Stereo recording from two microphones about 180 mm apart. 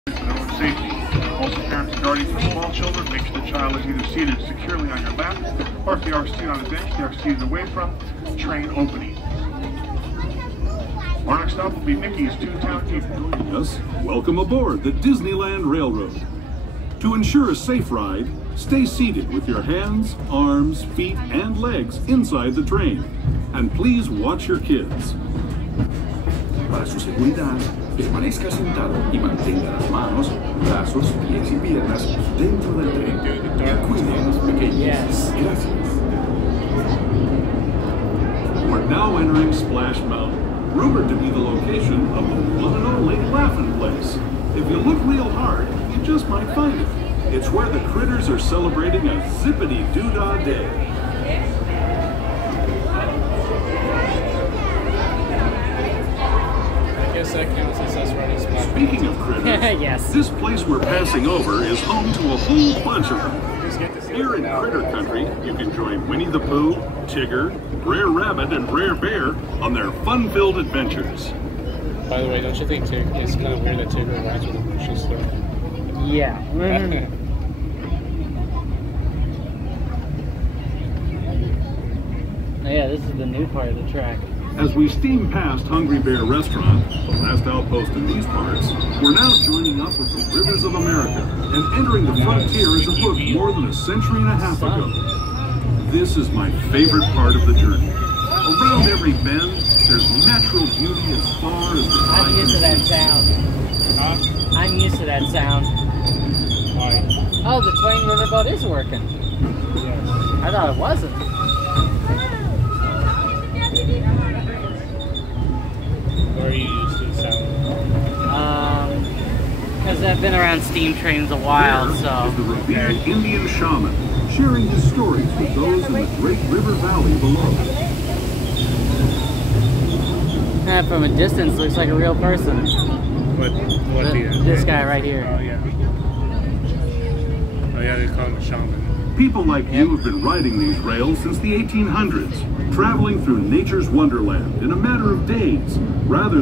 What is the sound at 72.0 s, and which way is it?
Speech, 35° right (ahead or behind).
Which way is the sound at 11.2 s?
10° right (ahead or behind).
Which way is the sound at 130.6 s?
20° right (ahead or behind).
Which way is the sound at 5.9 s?
Centre (ahead or behind).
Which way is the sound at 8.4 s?
10° right (ahead or behind).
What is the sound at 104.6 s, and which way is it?
Music, 25° right (ahead or behind).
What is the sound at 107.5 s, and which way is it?
Speech, 25° right (ahead or behind).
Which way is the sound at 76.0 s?
20° right (ahead or behind).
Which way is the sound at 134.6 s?
15° right (ahead or behind).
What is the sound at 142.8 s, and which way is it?
Speech, 10° right (ahead or behind).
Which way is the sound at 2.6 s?
15° left (ahead or behind).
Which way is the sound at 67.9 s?
5° left (ahead or behind).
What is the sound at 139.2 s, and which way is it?
Speech, 15° right (ahead or behind).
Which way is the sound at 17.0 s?
15° right (ahead or behind).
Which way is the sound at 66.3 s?
5° left (ahead or behind).